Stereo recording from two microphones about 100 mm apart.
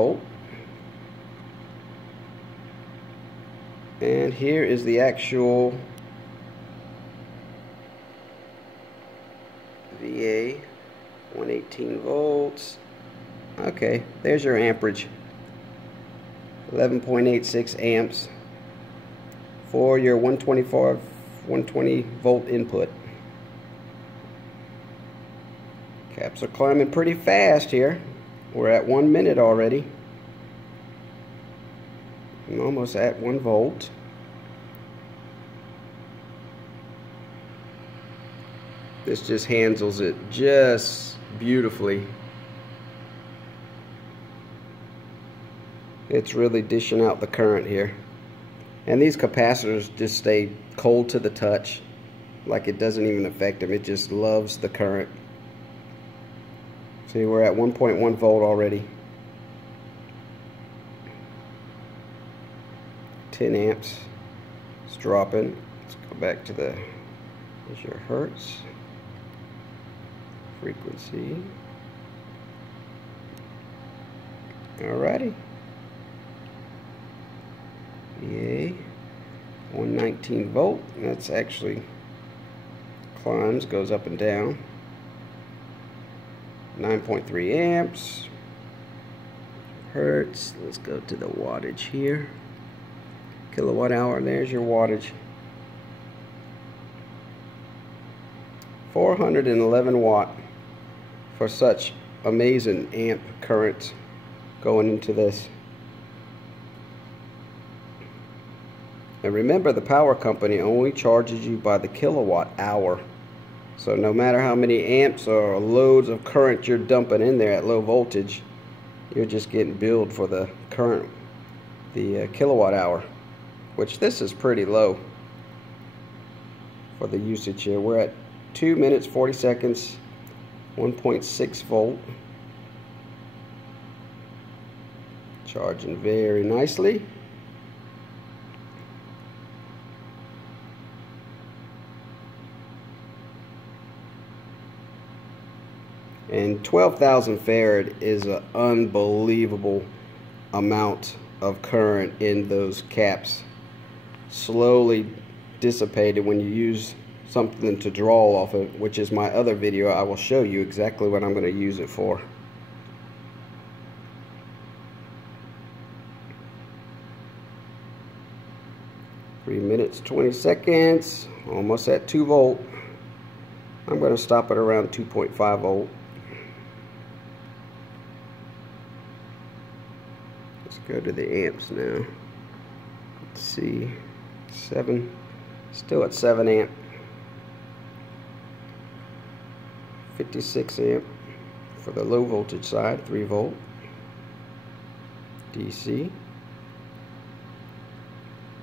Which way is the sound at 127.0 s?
15° left (ahead or behind).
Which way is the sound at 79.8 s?
15° left (ahead or behind).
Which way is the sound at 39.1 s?
15° left (ahead or behind).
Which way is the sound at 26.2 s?
15° left (ahead or behind).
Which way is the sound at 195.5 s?
20° left (ahead or behind).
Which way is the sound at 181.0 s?
35° left (ahead or behind).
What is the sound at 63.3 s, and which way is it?
Speech, 20° left (ahead or behind).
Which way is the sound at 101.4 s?
15° left (ahead or behind).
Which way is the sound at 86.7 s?
10° left (ahead or behind).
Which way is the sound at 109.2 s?
15° left (ahead or behind).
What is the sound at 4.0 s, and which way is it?
Speech, 15° left (ahead or behind).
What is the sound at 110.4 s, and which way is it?
Speech, 15° left (ahead or behind).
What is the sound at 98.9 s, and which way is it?
Speech, 15° left (ahead or behind).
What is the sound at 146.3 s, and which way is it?
Speech, 20° left (ahead or behind).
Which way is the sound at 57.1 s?
25° left (ahead or behind).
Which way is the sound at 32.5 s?
20° left (ahead or behind).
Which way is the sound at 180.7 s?
20° left (ahead or behind).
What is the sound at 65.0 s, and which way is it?
Speech, 25° left (ahead or behind).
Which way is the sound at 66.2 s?
20° left (ahead or behind).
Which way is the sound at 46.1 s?
20° left (ahead or behind).